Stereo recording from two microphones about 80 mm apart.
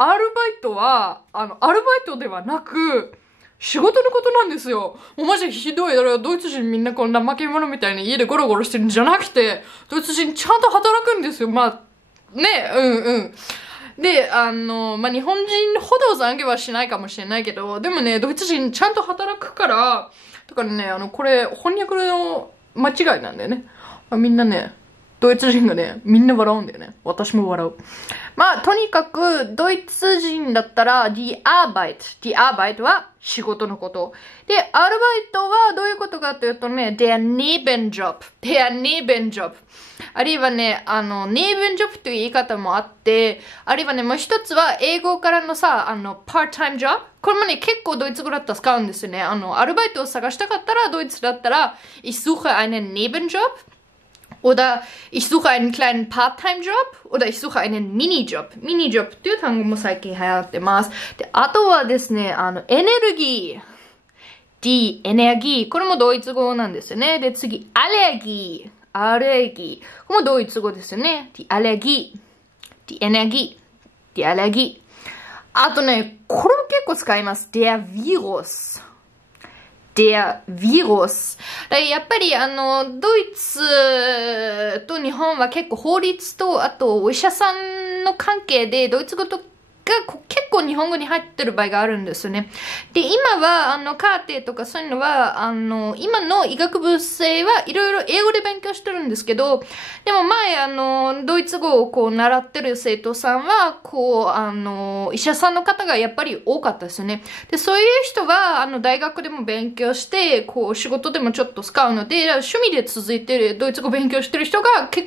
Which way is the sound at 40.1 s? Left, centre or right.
Centre.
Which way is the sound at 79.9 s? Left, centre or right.
Left.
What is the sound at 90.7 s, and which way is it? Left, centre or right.
A woman's voice, centre.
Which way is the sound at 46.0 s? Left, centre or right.
Centre.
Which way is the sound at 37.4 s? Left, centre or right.
Centre.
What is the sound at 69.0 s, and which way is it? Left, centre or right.
A woman's voice, left.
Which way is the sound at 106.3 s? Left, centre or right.
Centre.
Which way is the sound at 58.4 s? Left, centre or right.
Centre.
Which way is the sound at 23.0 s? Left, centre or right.
Left.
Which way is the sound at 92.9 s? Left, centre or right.
Centre.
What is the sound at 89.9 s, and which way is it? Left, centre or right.
Speech, centre.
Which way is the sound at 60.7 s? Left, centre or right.
Centre.